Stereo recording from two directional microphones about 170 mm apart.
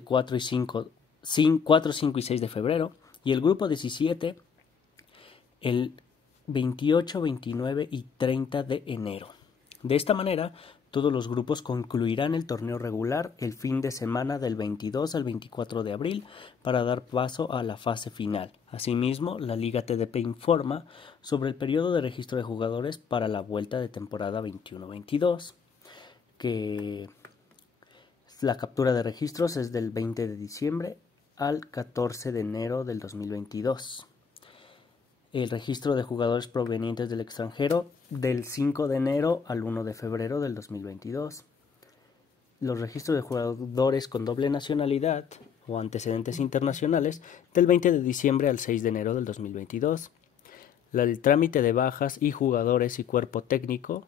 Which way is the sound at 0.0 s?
25° left (ahead or behind).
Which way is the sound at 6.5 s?
30° left (ahead or behind).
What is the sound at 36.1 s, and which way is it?
Speech, 25° left (ahead or behind).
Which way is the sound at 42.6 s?
20° left (ahead or behind).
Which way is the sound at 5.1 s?
30° left (ahead or behind).